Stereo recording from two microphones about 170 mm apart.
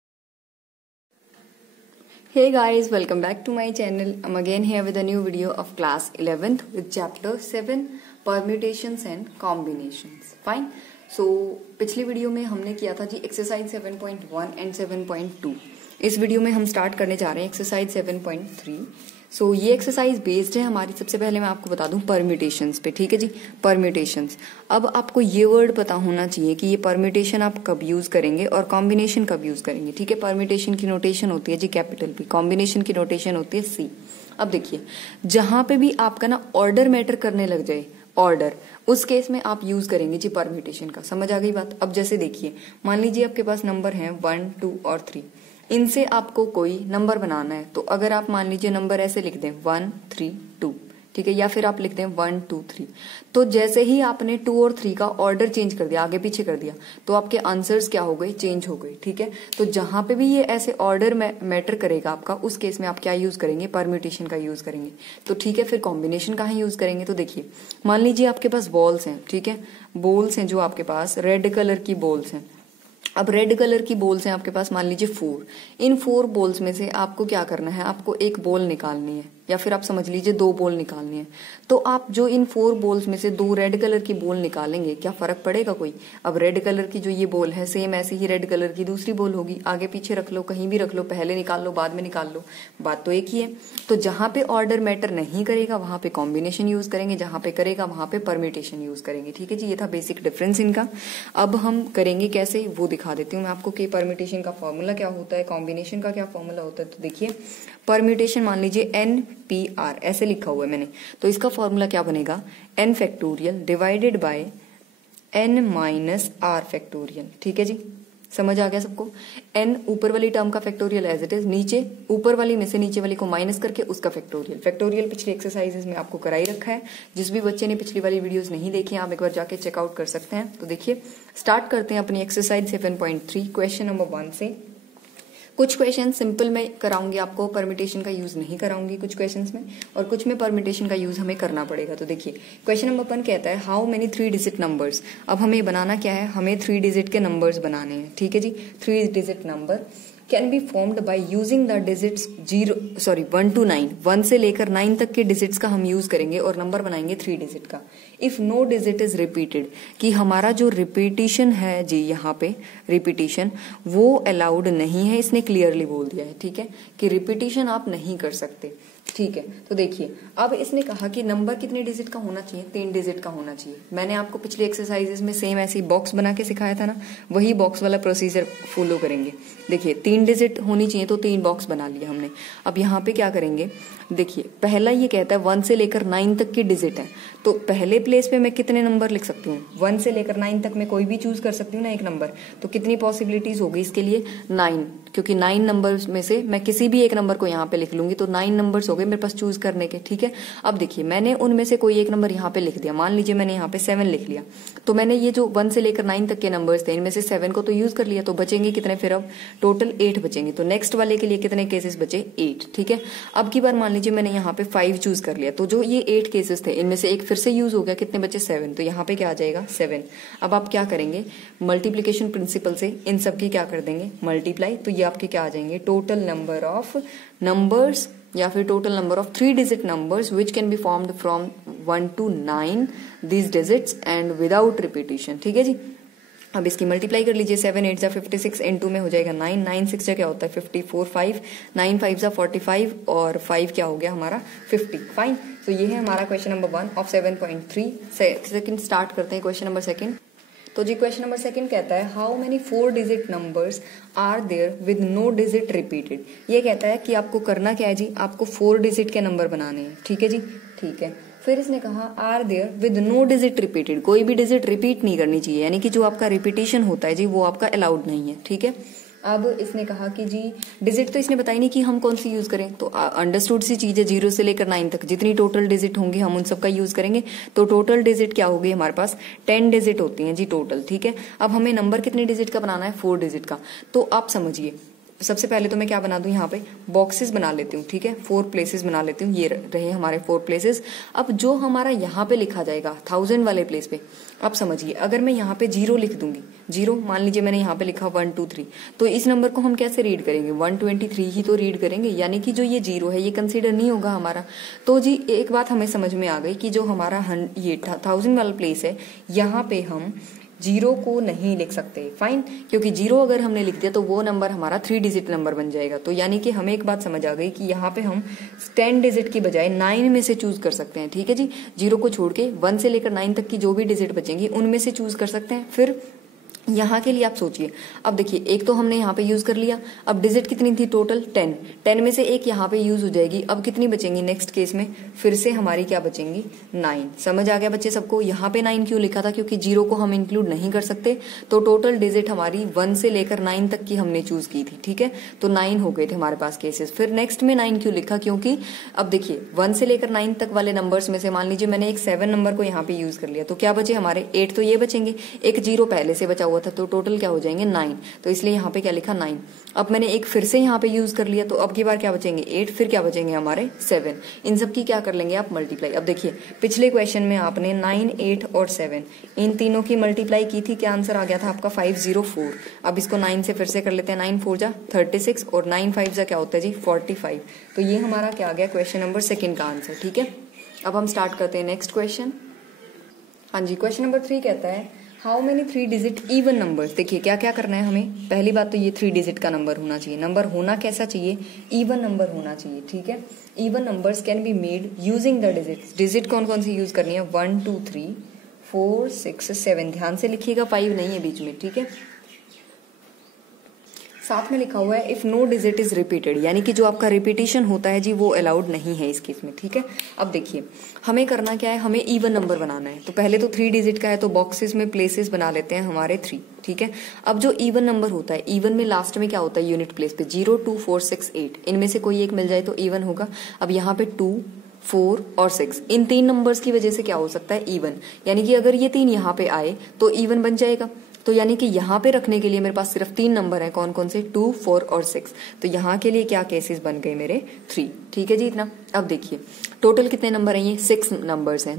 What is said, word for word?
Hey guys, welcome back to my channel. I'm again here with a new video of class eleventh with chapter seven permutations and combinations. Fine. So पिछली video में हमने किया था जी exercise seven point one and seven point two. इस video में हम start करने जा रहे हैं एक्सरसाइज सेवन पॉइंट थ्री. सो ये एक्सरसाइज बेस्ड है हमारी, सबसे पहले मैं आपको बता दूं परम्यूटेशंस पे. ठीक है जी, परम्यूटेशंस. अब आपको ये वर्ड पता होना चाहिए कि ये परम्यूटेशन आप कब यूज करेंगे और कॉम्बिनेशन कब यूज करेंगे. ठीक है, परम्यूटेशन की नोटेशन होती है जी कैपिटल पी, कॉम्बिनेशन की नोटेशन होती है सी. अब देखिए, जहां पे भी आपका ना ऑर्डर मैटर करने लग जाए, ऑर्डर, उस केस में आप यूज करेंगे जी परम्यूटेशन का. समझ आ गई बात. अब जैसे देखिए, मान लीजिए आपके पास नंबर है वन, टू और थ्री. इनसे आपको कोई नंबर बनाना है, तो अगर आप मान लीजिए नंबर ऐसे लिख दें वन थ्री टू, ठीक है, या फिर आप लिख दें वन टू थ्री, तो जैसे ही आपने टू और थ्री का ऑर्डर चेंज कर दिया, आगे पीछे कर दिया, तो आपके आंसर्स क्या हो गए, चेंज हो गए. ठीक है, तो जहां पे भी ये ऐसे ऑर्डर में मैटर करेगा आपका, उस केस में आप क्या यूज करेंगे, परम्यूटेशन का यूज करेंगे. तो ठीक है, फिर कॉम्बिनेशन कहाँ यूज करेंगे. तो देखिए, मान लीजिए आपके पास बॉल्स हैं. ठीक है, बॉल्स हैं जो आपके पास रेड कलर की बॉल्स हैं. अब रेड कलर की बॉल्स हैं आपके पास, मान लीजिए फोर. इन फोर बॉल्स में से आपको क्या करना है, आपको एक बॉल निकालनी है, या फिर आप समझ लीजिए दो बॉल निकालनी है. तो आप जो इन फोर बॉल्स में से दो रेड कलर की बॉल निकालेंगे, क्या फर्क पड़ेगा कोई. अब रेड कलर की जो ये बॉल है, सेम ऐसी ही रेड कलर की दूसरी बॉल होगी. आगे पीछे रख लो, कहीं भी रख लो, पहले निकाल लो, बाद में निकाल लो, बात तो एक ही है. तो जहां पे ऑर्डर मैटर नहीं करेगा वहां पे कॉम्बिनेशन यूज करेंगे, जहां पे करेगा वहां पे परम्यूटेशन यूज करेंगे. ठीक है जी, ये था बेसिक डिफरेंस इनका. अब हम करेंगे कैसे वो दिखा देती हूँ मैं आपको कि परम्यूटेशन का फॉर्मूला क्या होता है, कॉम्बिनेशन का क्या फॉर्मूला होता है. तो देखिए, परम्यूटेशन मान लीजिए एन पी आर ऐसे लिखा हुआ है मैंने, तो इसका फॉर्मूला क्या बनेगा, N factorial divided by N minus are factorial. ठीक है जी, समझ आ गया सबको. एन ऊपर वाली टर्म का फैक्टोरियल एज इट इज, नीचे ऊपर वाली में से नीचे वाली को माइनस करके उसका फैक्टोरियल. फैक्टोरियल पिछली एक्सरसाइजेस में आपको कराई रखा है. जिस भी बच्चे ने पिछली वाली वीडियोस नहीं देखी आप एक बार जाके चेकआउट कर सकते हैं. तो देखिए, स्टार्ट करते हैं अपनी exercise seven point three question number one से. कुछ क्वेश्चन सिंपल में कराऊंगी आपको, परम्यूटेशन का यूज नहीं कराऊंगी कुछ क्वेश्चंस में, और कुछ में परम्यूटेशन का यूज हमें करना पड़ेगा. तो देखिए, क्वेश्चन नंबर वन कहता है how many three digit numbers. अब हमें बनाना क्या है, हमें थ्री डिजिट के नंबर्स बनाने हैं. ठीक है जी, three digit number can be formed by using the digits zero sorry one two nine. One से लेकर नाइन तक के डिजिट्स का हम यूज करेंगे और नंबर बनाएंगे थ्री डिजिट का. If no digit is repeated, कि हमारा जो रिपीटिशन है जी, यहाँ पे रिपीटिशन वो अलाउड नहीं है, इसने क्लियरली बोल दिया है. ठीक है, कि रिपीटिशन आप नहीं कर सकते. ठीक है, तो देखिए, अब इसने कहा कि नंबर कितने डिजिट का होना चाहिए, तीन डिजिट का होना चाहिए. मैंने आपको पिछले एक्सरसाइजेस में सेम ऐसी बॉक्स बना के सिखाया था ना, वही बॉक्स वाला प्रोसीजर फॉलो करेंगे. देखिए, तीन डिजिट होनी चाहिए, तो तीन बॉक्स बना लिया हमने. अब यहाँ पे क्या करेंगे, देखिए, पहला ये कहता है वन से लेकर नाइन तक की डिजिट है, तो पहले प्लेस पे मैं कितने नंबर लिख सकती हूँ, वन से लेकर नाइन तक मैं कोई भी चूज कर सकती हूँ ना एक नंबर. तो कितनी पॉसिबिलिटीज होगी इसके लिए, नाइन, क्योंकि नाइन नंबर में से मैं किसी भी एक नंबर को यहाँ पे लिख लूंगी, तो नाइन नंबर्स हो गए मेरे पास चूज करने के. ठीक है, अब देखिए, मैंने उनमें से कोई एक नंबर यहाँ पे लिख दिया. मान लीजिए मैंने यहाँ पे सेवन लिख लिया, तो मैंने ये जो वन से लेकर नाइन तक के नंबर्स थे, इनमें से सेवन को तो यूज कर लिया, तो बचेंगे कितने फिर, अब टोटल एट बचेंगे. तो नेक्स्ट वाले के लिए कितने केसेस बचे, एट. ठीक है, अब की बार मान लीजिए मैंने यहाँ पे फाइव चूज कर लिया, तो जो ये एट केसेस थे इनमें से एक फिर से यूज हो गया, कितने बचे, सेवन. तो यहाँ पे क्या आ जाएगा, सेवन. अब आप क्या करेंगे, मल्टीप्लीकेशन प्रिंसिपल से इन सब की क्या कर देंगे, मल्टीप्लाई. तो ये आपके क्या आ जाएंगे, टोटल नंबर ऑफ नंबर्स, या फिर total number of three digit numbers which can be formed from one two nine these digits and without repetition. ठीक है जी, अब इसकी मल्टीप्लाई कर लीजिए, सेवन एट जा फिफ्टी सिक्स, इन टू में हो जाएगा नाइन, नाइन सिक्स जा क्या होता है fifty four, five, nine five जा फोर्टी फाइव और फाइव क्या हो गया हमारा फिफ्टी। फाइन, तो ये है हमारा question number one of seven point three. Second start करते हैं क्वेश्चन नंबर सेकंड। तो जी क्वेश्चन नंबर सेकंड कहता है how many four digit numbers are there with no digit repeated. ये कहता है कि आपको करना क्या है जी, आपको फोर डिजिट के नंबर बनाने हैं। ठीक है जी, ठीक है। फिर इसने कहा are there with no digit repeated, कोई भी डिजिट रिपीट नहीं करनी चाहिए, यानी कि जो आपका रिपीटेशन होता है जी वो आपका अलाउड नहीं है। ठीक है। अब इसने कहा कि जी डिजिट तो इसने बताई नहीं कि हम कौन सी यूज करें, तो अंडरस्टूड सी चीज है, जीरो से लेकर नाइन तक जितनी टोटल डिजिट होंगी हम उन सबका यूज करेंगे। तो टोटल डिजिट क्या होगी हमारे पास, टेन डिजिट होती हैं जी टोटल। ठीक है। अब हमें नंबर कितने डिजिट का बनाना है, फोर डिजिट का। तो आप समझिए, सबसे पहले तो मैं क्या बना दूं, यहाँ पे बॉक्सेस बना लेती हूँ। ठीक है, फोर प्लेसेस बना लेती हूँ, ये रहे हमारे फोर प्लेसेस। अब जो हमारा यहाँ पे लिखा जाएगा थाउजेंड वाले प्लेस पे, आप समझिए अगर मैं यहाँ पे जीरो लिख दूंगी, जीरो मान लीजिए मैंने यहाँ पे लिखा वन टू थ्री, तो इस नंबर को हम कैसे रीड करेंगे, वन ट्वेंटी थ्री ही तो रीड करेंगे, यानी कि जो ये जीरो है ये कंसीडर नहीं होगा हमारा। तो जी एक बात हमें समझ में आ गई कि जो हमारा ये थाउजेंड वाला प्लेस है यहाँ पे हम जीरो को नहीं लिख सकते। फाइन, क्योंकि जीरो अगर हमने लिख दिया तो वो नंबर हमारा थ्री डिजिट नंबर बन जाएगा। तो यानी कि हमें एक बात समझ आ गई कि यहाँ पे हम टेन डिजिट की बजाय नाइन में से चूज कर सकते हैं। ठीक है जी, जीरो को छोड़ के वन से लेकर नाइन तक की जो भी डिजिट बचेंगी उनमें से चूज कर सकते हैं। फिर यहाँ के लिए आप सोचिए, अब देखिए एक तो हमने यहाँ पे यूज कर लिया, अब डिजिट कितनी थी टोटल टेन, टेन में से एक यहाँ पे यूज हो जाएगी, अब कितनी बचेंगी नेक्स्ट केस में, फिर से हमारी क्या बचेंगी नाइन। समझ आ गया बच्चे सबको, यहाँ पे नाइन क्यों लिखा था, क्योंकि जीरो को हम इंक्लूड नहीं कर सकते। तो टोटल डिजिट हमारी वन से लेकर नाइन तक की हमने चूज की थी। ठीक है, तो नाइन हो गए थे हमारे पास केसेस। फिर नेक्स्ट में नाइन क्यों लिखा, क्योंकि अब देखिए वन से लेकर नाइन तक वाले नंबर्स में से मान लीजिए मैंने एक सेवन नंबर को यहाँ पे यूज कर लिया, तो क्या बचे हमारे एट, तो ये बचेंगे, एक जीरो पहले से बचा था, तो टोटल क्या हो जाएंगे नाइन। तो इसलिए यहाँ पे क्या लिखा नाइन। अब मैंने एक फिर से यहाँ पे यूज कर लिया, तो अब की बार क्या बचेंगे एट, फिर क्या बचेंगे हमारे सेवन। इन सब की क्या कर लेंगे आप मल्टीप्लाई। अब देखिए पिछले क्वेश्चन में आपने नाइन, एट और सेवन इन तीनों की मल्टीप्लाई की थी, क्या आंसर आ गया था आपका फाइव जीरो फोर। अब इसको नाइन से फिर से कर लेते हैं, नाइन फोर जा थर्टी सिक्स और नाइन फाइव जा क्या होता है जी फोर्टी फाइव। तो ये हमारा क्या आ गया क्वेश्चन नंबर सेकेंड का आंसर। ठीक है, अब हम स्टार्ट करते हैं नेक्स्ट क्वेश्चन। हाँ जी, क्वेश्चन नंबर थ्री कहता है how many three digit even numbers. देखिए क्या क्या करना है हमें, पहली बात तो ये थ्री डिजिट का नंबर होना चाहिए। नंबर होना कैसा चाहिए, इवन नंबर होना चाहिए। ठीक है, even numbers can be made using the digit. Digit कौन कौन सी यूज करनी है, one two three four six seven, ध्यान से लिखिएगा फाइव नहीं है बीच में। ठीक है, साथ में लिखा हुआ है if no digit is repeated, यानी कि जो आपका रिपीटेशन होता है जी वो अलाउड नहीं है इस केस में। ठीक है, अब देखिए हमें करना क्या है, हमें इवन नंबर बनाना है। तो पहले तो थ्री डिजिट का है तो बॉक्सेस में प्लेसेस बना लेते हैं हमारे थ्री। ठीक है, अब जो इवन नंबर होता है, इवन में लास्ट में क्या होता है यूनिट प्लेस पे, zero to four six eight, इनमें से कोई एक मिल जाए तो इवन होगा। अब यहाँ पे टू फोर और सिक्स, इन तीन नंबर्स की वजह से क्या हो सकता है इवन, यानी कि अगर ये तीन यहाँ पे आए तो इवन बन जाएगा। तो यानी कि यहाँ पे रखने के लिए मेरे पास सिर्फ तीन नंबर है, कौन कौन से, टू फोर और सिक्स। तो यहाँ के लिए क्या केसेस बन गए मेरे थ्री। ठीक है जी इतना। अब देखिए टोटल कितने नंबर हैं, ये सिक्स नंबर्स हैं।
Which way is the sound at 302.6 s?
40° right (ahead or behind).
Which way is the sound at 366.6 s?
50° right (ahead or behind).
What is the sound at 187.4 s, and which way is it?
A woman's voice, 40° right (ahead or behind).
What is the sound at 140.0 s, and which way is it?
Speech, 40° right (ahead or behind).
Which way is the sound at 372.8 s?
40° right (ahead or behind).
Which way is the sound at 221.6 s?
25° right (ahead or behind).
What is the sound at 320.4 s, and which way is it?
A woman's voice, 30° right (ahead or behind).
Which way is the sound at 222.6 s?
45° right (ahead or behind).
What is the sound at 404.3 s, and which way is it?
A woman's voice, 50° right (ahead or behind).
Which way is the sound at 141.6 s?
30° right (ahead or behind).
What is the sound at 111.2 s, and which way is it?
A woman's voice, 30° right (ahead or behind).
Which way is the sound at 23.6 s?
45° right (ahead or behind).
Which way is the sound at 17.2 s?
35° right (ahead or behind).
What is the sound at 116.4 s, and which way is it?
A woman's voice, 45° right (ahead or behind).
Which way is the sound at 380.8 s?
20° right (ahead or behind).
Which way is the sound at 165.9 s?
25° right (ahead or behind).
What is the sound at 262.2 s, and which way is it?
A woman's voice, 60° right (ahead or behind).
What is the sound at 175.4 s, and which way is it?
Speech, 35° right (ahead or behind).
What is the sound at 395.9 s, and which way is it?
A woman's voice, 55° right (ahead or behind).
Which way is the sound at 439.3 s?
40° right (ahead or behind).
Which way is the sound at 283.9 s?
35° right (ahead or behind).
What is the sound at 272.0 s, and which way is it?
A woman's voice, 20° right (ahead or behind).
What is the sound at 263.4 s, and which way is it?
A woman's voice, 35° right (ahead or behind).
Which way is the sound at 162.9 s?
45° right (ahead or behind).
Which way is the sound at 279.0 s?
45° right (ahead or behind).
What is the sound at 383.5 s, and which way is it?
Speech, 25° right (ahead or behind).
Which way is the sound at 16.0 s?
50° right (ahead or behind).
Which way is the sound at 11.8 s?
15° right (ahead or behind).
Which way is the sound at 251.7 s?
60° right (ahead or behind).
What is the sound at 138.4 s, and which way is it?
A woman's voice, 40° right (ahead or behind).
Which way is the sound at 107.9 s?
50° right (ahead or behind).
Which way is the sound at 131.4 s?
25° right (ahead or behind).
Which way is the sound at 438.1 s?
15° right (ahead or behind).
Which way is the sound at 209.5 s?
35° right (ahead or behind).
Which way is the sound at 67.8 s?
30° right (ahead or behind).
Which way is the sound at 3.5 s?
45° right (ahead or behind).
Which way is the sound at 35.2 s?
45° right (ahead or behind).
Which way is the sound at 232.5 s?
20° right (ahead or behind).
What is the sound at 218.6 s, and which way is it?
A woman's voice, 45° right (ahead or behind).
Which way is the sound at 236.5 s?
45° right (ahead or behind).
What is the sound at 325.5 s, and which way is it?
A woman's voice, 40° right (ahead or behind).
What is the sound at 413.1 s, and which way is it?
A woman's voice, 55° right (ahead or behind).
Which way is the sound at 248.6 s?
20° right (ahead or behind).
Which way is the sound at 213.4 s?
40° right (ahead or behind).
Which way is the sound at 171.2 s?
25° right (ahead or behind).